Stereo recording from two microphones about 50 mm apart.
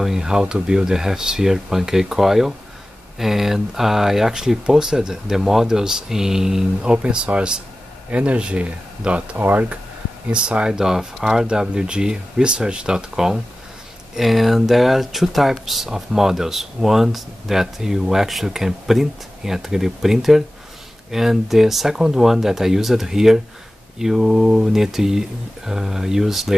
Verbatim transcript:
how to build a half-sphere pancake coil, and I actually posted the modules in open source energy dot org inside of r w g research dot com, and there are two types of models. One that you actually can print in a three D printer, and the second one that I used here you need to uh, use later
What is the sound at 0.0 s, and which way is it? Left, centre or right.
Speech, centre.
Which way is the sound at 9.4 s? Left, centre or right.
Right.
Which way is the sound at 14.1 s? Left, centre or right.
Centre.